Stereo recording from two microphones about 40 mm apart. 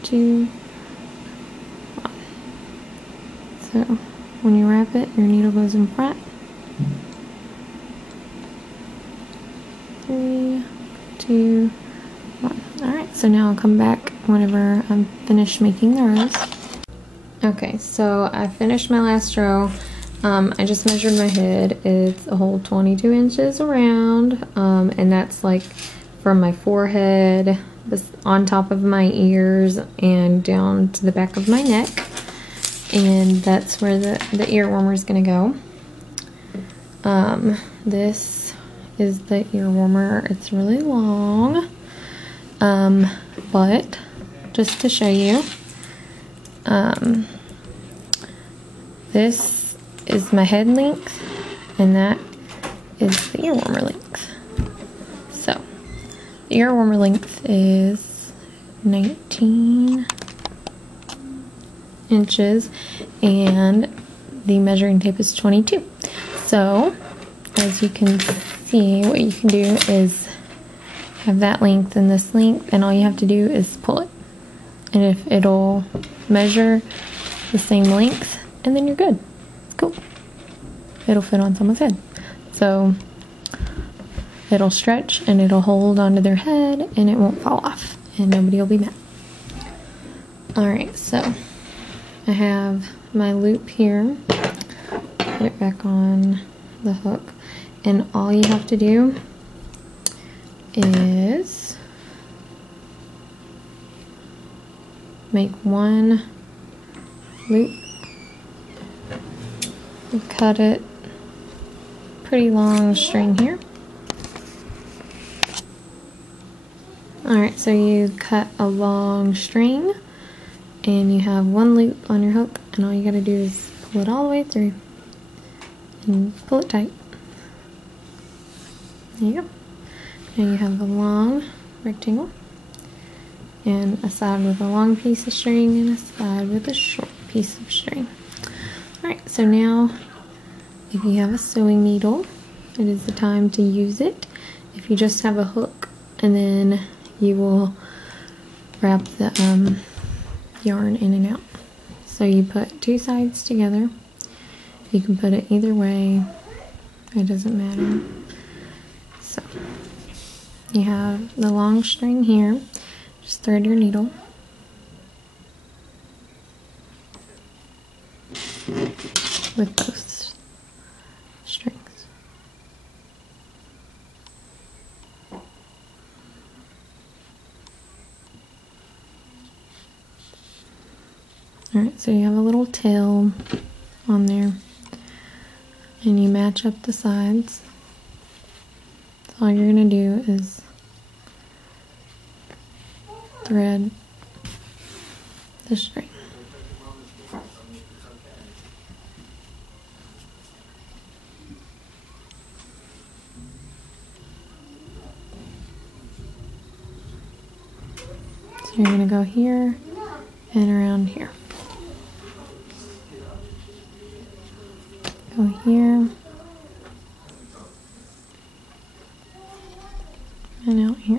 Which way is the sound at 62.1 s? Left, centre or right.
Right.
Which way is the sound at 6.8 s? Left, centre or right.
Right.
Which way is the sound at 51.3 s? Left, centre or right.
Centre.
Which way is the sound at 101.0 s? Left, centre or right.
Right.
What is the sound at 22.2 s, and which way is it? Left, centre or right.
Speech, right.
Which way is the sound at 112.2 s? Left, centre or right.
Right.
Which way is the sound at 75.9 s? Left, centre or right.
Centre.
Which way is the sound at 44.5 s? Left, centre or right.
Centre.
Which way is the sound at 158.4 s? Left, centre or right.
Right.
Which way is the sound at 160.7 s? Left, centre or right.
Right.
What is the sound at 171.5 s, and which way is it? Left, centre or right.
Whispering, right.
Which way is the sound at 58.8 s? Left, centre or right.
Right.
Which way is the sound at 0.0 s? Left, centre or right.
Right.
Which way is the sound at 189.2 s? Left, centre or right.
Right.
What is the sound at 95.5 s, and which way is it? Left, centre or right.
Speech, right.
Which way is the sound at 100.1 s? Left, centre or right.
Right.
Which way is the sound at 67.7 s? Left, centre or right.
Right.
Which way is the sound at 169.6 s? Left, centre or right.
Right.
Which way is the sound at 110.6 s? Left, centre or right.
Right.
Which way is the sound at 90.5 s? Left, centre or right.
Right.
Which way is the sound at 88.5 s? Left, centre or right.
Right.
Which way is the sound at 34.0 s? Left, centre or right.
Centre.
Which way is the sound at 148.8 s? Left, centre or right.
Right.